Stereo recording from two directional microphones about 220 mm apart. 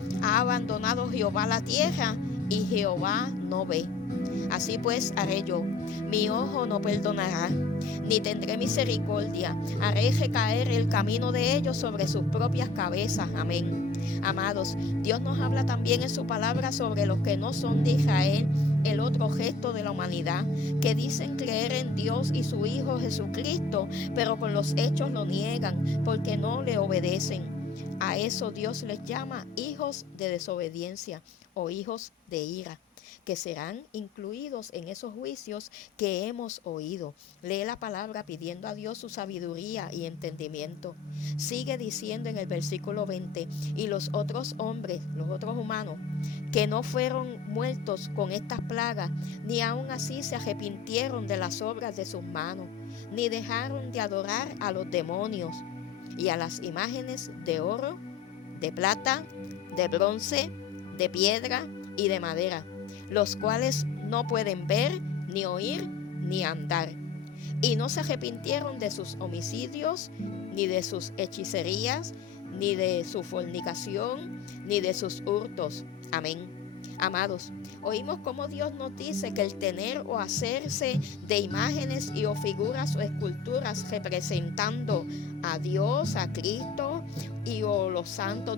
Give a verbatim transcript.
Ha abandonado Jehová la tierra, y Jehová no ve. Así pues haré yo, mi ojo no perdonará, ni tendré misericordia. Haré recaer el camino de ellos sobre sus propias cabezas. Amén. Amados, Dios nos habla también en su palabra sobre los que no son de Israel, el otro gesto de la humanidad, que dicen creer en Dios y su Hijo Jesucristo, pero con los hechos lo niegan, porque no le obedecen. A eso Dios les llama hijos de desobediencia o hijos de ira, que serán incluidos en esos juicios que hemos oído. Lee la palabra pidiendo a Dios su sabiduría y entendimiento. Sigue diciendo en el versículo veinte, y los otros hombres, los otros humanos, que no fueron muertos con estas plagas, ni aun así se arrepintieron de las obras de sus manos, ni dejaron de adorar a los demonios y a las imágenes de oro, de plata, de bronce, de piedra y de madera, los cuales no pueden ver, ni oír, ni andar. Y no se arrepintieron de sus homicidios, ni de sus hechicerías, ni de su fornicación, ni de sus hurtos. Amén. Amados, oímos cómo Dios nos dice que el tener o hacerse de imágenes y o figuras o esculturas representando a Dios, a Cristo y o los santos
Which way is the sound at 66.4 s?
40° left (ahead or behind).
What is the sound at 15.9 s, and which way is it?
Speech, 40° left (ahead or behind).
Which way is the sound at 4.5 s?
35° left (ahead or behind).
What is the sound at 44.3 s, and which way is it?
Speech, 35° left (ahead or behind).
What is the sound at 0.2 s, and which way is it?
Speech, 40° left (ahead or behind).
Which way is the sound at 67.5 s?
35° left (ahead or behind).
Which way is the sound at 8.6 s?
35° left (ahead or behind).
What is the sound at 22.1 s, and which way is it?
Speech, 35° left (ahead or behind).